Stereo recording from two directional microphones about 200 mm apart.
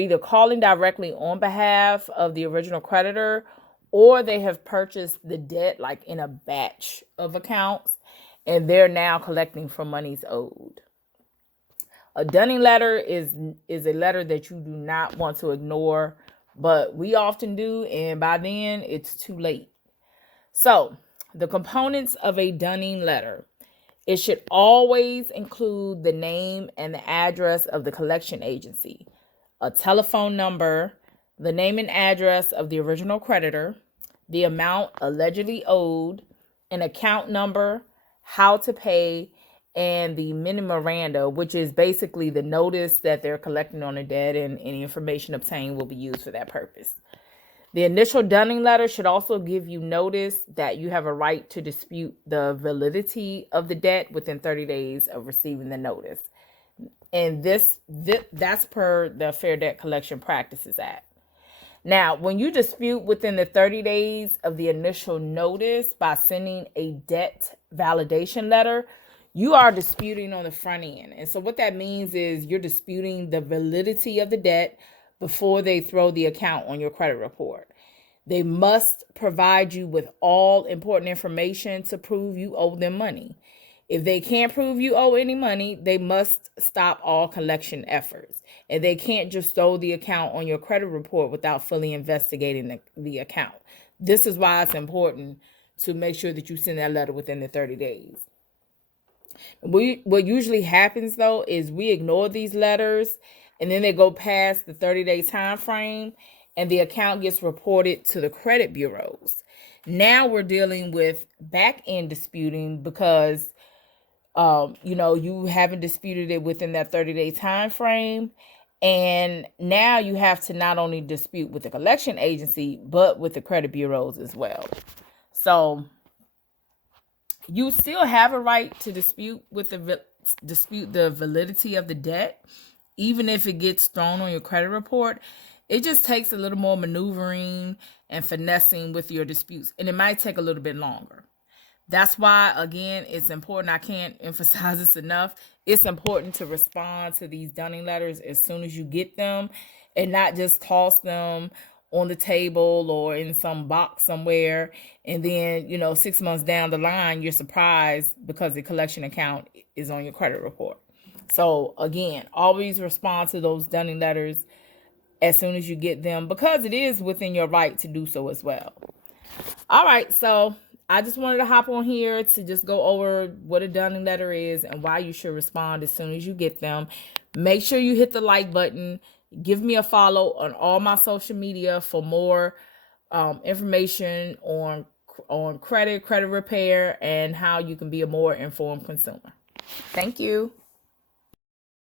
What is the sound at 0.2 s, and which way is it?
Speech, 35° right (ahead or behind).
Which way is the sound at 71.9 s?
50° left (ahead or behind).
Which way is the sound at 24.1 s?
25° left (ahead or behind).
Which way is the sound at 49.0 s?
20° right (ahead or behind).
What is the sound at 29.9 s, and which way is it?
Speech, 35° left (ahead or behind).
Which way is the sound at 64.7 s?
10° right (ahead or behind).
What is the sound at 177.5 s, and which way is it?
Speech, 50° left (ahead or behind).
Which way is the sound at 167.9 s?
35° left (ahead or behind).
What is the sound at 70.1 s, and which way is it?
A woman's voice, 50° left (ahead or behind).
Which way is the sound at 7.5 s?
20° left (ahead or behind).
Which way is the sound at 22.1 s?
35° left (ahead or behind).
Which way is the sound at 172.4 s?
50° left (ahead or behind).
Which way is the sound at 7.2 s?
50° left (ahead or behind).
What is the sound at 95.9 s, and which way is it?
Speech, 65° left (ahead or behind).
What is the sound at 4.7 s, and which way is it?
Speech, 20° left (ahead or behind).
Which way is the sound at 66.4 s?
15° left (ahead or behind).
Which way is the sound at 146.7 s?
50° left (ahead or behind).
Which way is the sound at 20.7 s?
5° left (ahead or behind).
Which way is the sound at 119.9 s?
30° left (ahead or behind).